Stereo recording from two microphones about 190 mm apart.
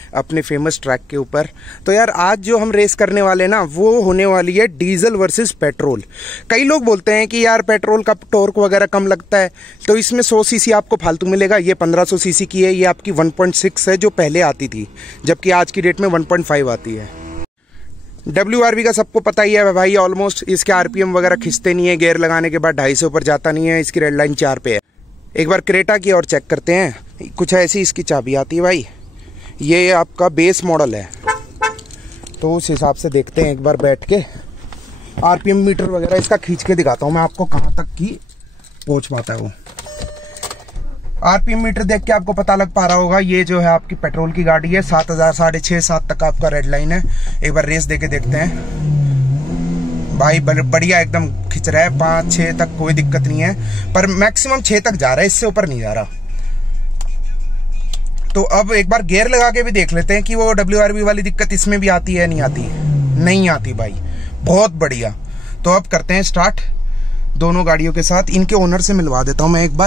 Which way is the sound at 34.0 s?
25° left (ahead or behind).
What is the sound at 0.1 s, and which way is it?
Speech, 15° left (ahead or behind).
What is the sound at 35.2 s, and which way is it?
Speech, 40° left (ahead or behind).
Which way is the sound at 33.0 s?
40° left (ahead or behind).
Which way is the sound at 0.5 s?
5° left (ahead or behind).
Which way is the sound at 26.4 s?
Centre (ahead or behind).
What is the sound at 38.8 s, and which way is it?
Speech, 40° left (ahead or behind).